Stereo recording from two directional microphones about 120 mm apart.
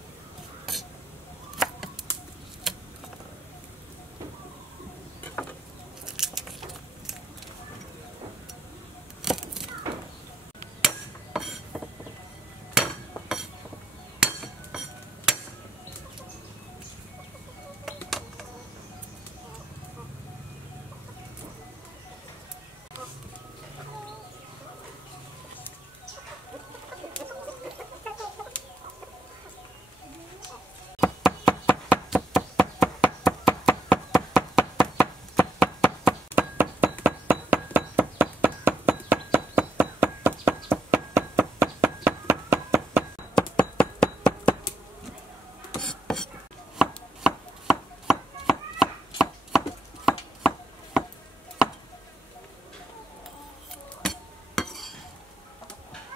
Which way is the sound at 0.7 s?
Centre (ahead or behind).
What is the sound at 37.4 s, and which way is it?
Knock, 15° right (ahead or behind).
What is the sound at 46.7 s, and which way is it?
Chopping, 5° right (ahead or behind).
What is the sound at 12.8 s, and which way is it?
Clink, 5° right (ahead or behind).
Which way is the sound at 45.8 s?
5° left (ahead or behind).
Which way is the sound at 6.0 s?
5° right (ahead or behind).